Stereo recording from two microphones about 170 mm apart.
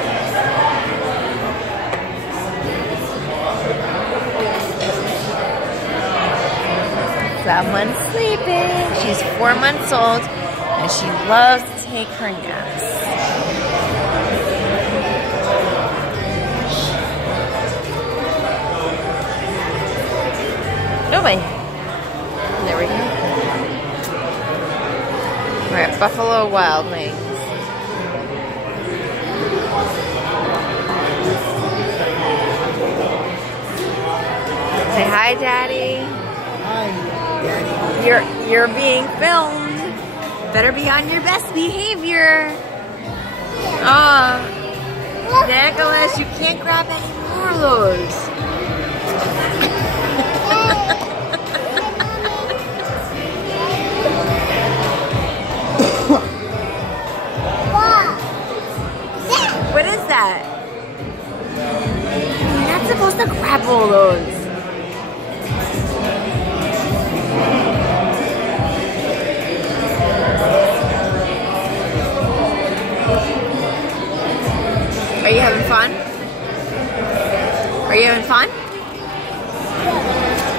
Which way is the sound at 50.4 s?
25° right (ahead or behind).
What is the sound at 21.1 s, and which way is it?
Speech, 10° left (ahead or behind).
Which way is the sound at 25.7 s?
5° right (ahead or behind).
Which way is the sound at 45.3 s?
10° right (ahead or behind).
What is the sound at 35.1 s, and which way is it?
Speech, 10° right (ahead or behind).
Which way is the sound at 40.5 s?
15° right (ahead or behind).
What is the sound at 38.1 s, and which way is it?
Speech, 10° right (ahead or behind).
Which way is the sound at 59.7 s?
15° right (ahead or behind).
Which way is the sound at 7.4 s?
10° left (ahead or behind).